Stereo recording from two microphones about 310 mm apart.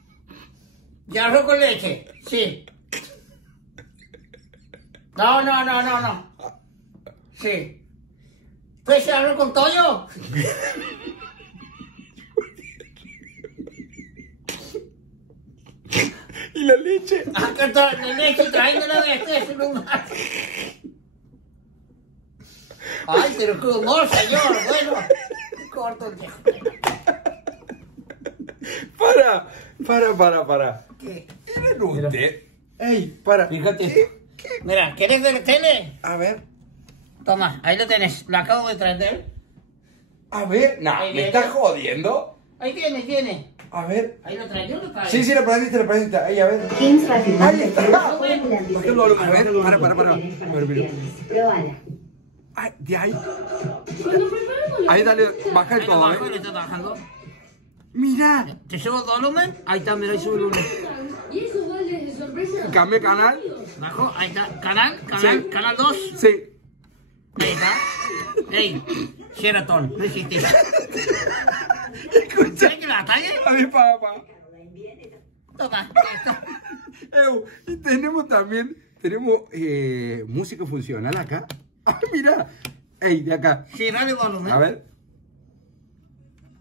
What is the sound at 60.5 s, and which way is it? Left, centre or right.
Speech, right.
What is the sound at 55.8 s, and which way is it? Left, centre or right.
Speech, right.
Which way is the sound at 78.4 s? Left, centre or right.
Right.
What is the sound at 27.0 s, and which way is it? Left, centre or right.
Beatboxing, right.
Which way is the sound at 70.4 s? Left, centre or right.
Right.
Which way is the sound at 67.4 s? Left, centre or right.
Right.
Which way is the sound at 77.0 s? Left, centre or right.
Right.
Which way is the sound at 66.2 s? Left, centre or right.
Right.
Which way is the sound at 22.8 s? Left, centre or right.
Right.